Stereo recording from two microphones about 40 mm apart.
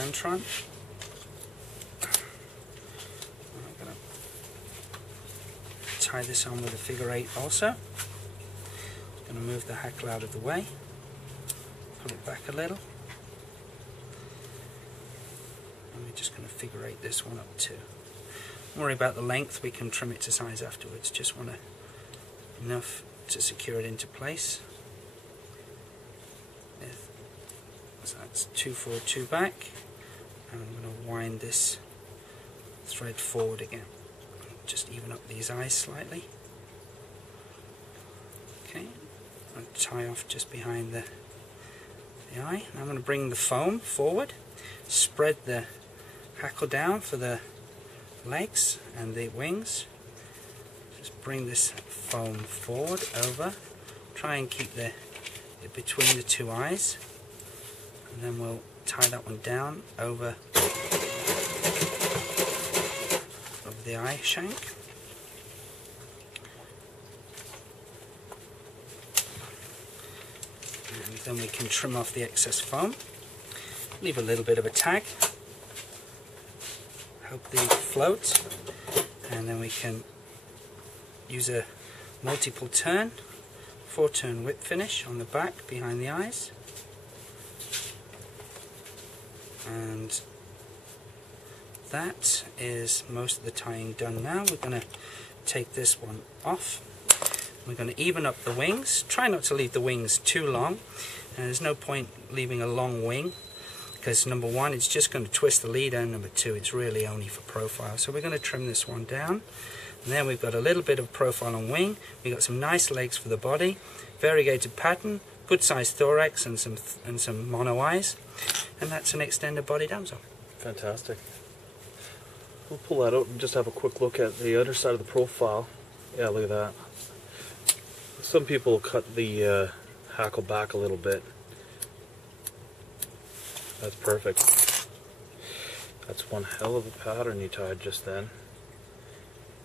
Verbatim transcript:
entrant. I'm going to tie this on with a figure eight also. I'm going to move the hackle out of the way, pull it back a little, and we're just going to figure eight this one up too. Don't worry about the length, we can trim it to size afterwards, just want to enough to secure it into place. So that's two forward, two back, and I'm going to wind this thread forward again. Just even up these eyes slightly. Okay, I'll tie off just behind the, the eye. Now I'm going to bring the foam forward, spread the hackle down for the legs and the wings. Just bring this foam forward over, try and keep the it between the two eyes, and then we'll tie that one down over over the eye shank. And then we can trim off the excess foam, leave a little bit of a tag, hope these float, and then we can use a multiple turn, four turn whip finish on the back behind the eyes, and that is most of the tying done. Now we're going to take this one off. We're going to even up the wings. Try not to leave the wings too long, and there's no point leaving a long wing because number one, it's just going to twist the leader, and number two, it's really only for profile. So we're going to trim this one down. And then we've got a little bit of profile on wing, we've got some nice legs for the body, variegated pattern, good sized thorax, and some th and some mono eyes, and that's an extended body damsel. Fantastic. We'll pull that out and just have a quick look at the other side of the profile. Yeah, look at that. Some people cut the uh, hackle back a little bit. That's perfect. That's one hell of a pattern you tied just then.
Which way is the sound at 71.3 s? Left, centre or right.
Centre.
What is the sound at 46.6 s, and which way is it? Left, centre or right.
Speech, centre.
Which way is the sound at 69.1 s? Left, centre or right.
Centre.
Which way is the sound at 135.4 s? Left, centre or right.
Right.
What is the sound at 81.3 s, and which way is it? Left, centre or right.
Speech, centre.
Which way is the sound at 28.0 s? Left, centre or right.
Centre.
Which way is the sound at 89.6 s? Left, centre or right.
Centre.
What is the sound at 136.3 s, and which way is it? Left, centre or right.
Speech, centre.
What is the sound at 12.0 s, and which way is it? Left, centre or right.
Speech, centre.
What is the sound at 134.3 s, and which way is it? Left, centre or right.
Coin, centre.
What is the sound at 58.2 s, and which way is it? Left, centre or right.
Speech, centre.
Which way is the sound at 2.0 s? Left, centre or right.
Centre.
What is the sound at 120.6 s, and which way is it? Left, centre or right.
Speech, right.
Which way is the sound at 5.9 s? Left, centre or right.
Centre.